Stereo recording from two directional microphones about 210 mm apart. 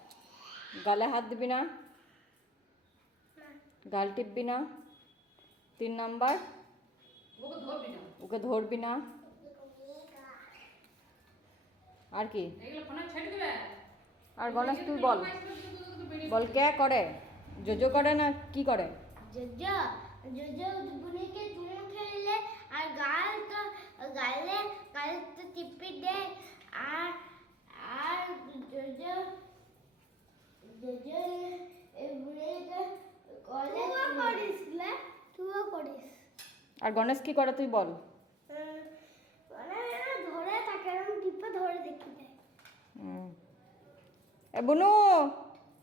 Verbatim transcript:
গালে হাত দিবি না, গাল টিপবি না। তিন নাম্বার, ওকে ধরবি না। আর কি? আর গণেশ তুই বল, বল কে করে? জোজো করে না কি করে? জোজো জোজো বুনিকে চুমু খেলে আর গাল তো গালে গালে তো টিপি দে। আর আর জোজো জোজো এই বুনিকে কলে করিস না, তুইও করিস। আর গণেশ কি করে তুই বল? মানে ধরে থাকে, টিপে ধরে দেখি দেয়। হুম এ বুনু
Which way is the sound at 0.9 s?
25° left (ahead or behind).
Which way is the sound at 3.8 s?
25° left (ahead or behind).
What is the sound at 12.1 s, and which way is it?
A woman's voice, 25° left (ahead or behind).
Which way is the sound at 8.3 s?
25° left (ahead or behind).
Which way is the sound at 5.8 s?
25° left (ahead or behind).